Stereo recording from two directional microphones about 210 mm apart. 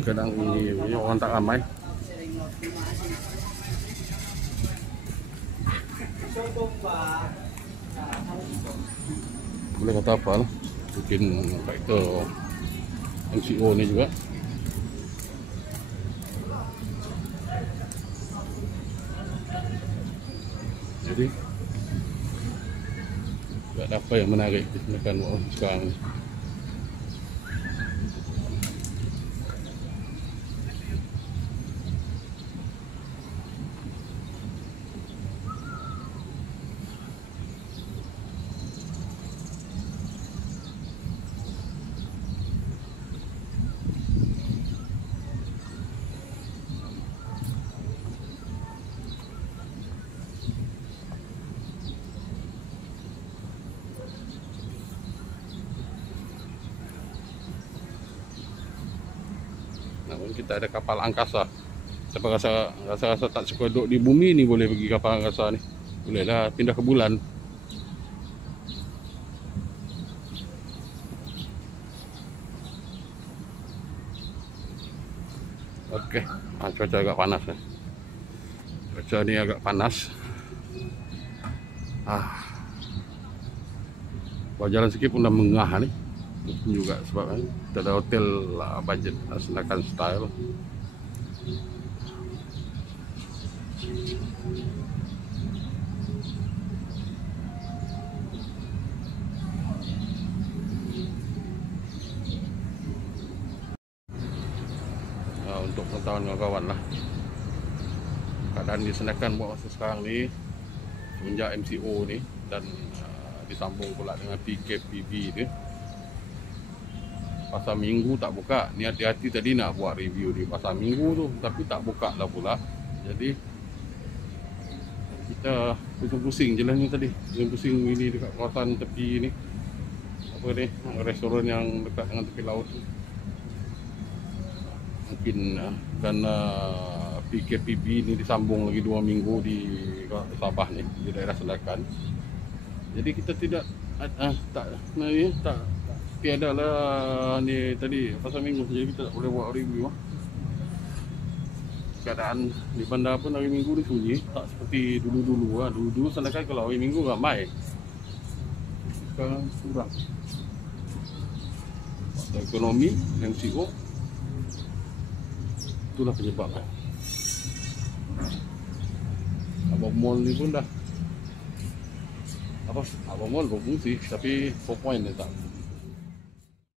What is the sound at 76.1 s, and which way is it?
Speech, 10° right (ahead or behind).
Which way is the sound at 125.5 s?
5° left (ahead or behind).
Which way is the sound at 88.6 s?
10° right (ahead or behind).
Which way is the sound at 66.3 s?
5° right (ahead or behind).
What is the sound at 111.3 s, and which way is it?
Speech, 5° left (ahead or behind).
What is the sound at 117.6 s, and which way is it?
Speech, 5° left (ahead or behind).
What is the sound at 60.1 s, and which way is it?
Speech, centre (ahead or behind).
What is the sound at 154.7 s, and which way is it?
Speech, centre (ahead or behind).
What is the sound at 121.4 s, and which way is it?
Speech, 5° left (ahead or behind).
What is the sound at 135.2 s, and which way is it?
Speech, 5° left (ahead or behind).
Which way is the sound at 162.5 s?
Centre (ahead or behind).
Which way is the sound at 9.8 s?
20° right (ahead or behind).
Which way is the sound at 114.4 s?
5° left (ahead or behind).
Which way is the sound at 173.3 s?
5° left (ahead or behind).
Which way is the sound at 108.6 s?
5° left (ahead or behind).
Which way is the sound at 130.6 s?
5° left (ahead or behind).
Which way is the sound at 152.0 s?
Centre (ahead or behind).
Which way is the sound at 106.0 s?
Centre (ahead or behind).